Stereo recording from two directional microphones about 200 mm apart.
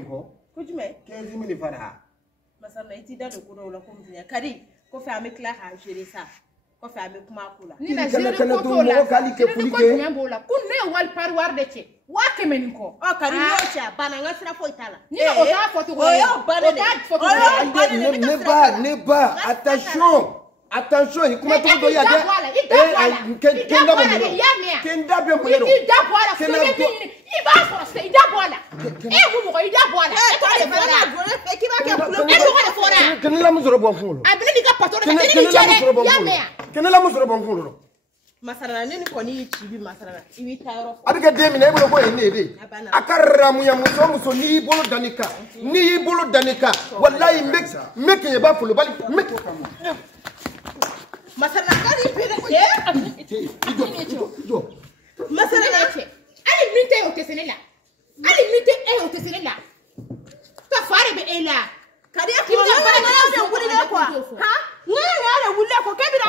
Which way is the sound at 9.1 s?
10° left (ahead or behind).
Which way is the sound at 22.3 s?
15° right (ahead or behind).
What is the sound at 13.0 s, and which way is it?
A woman's voice, 5° left (ahead or behind).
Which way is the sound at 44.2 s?
10° left (ahead or behind).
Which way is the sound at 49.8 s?
5° right (ahead or behind).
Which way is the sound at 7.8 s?
5° right (ahead or behind).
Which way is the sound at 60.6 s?
10° right (ahead or behind).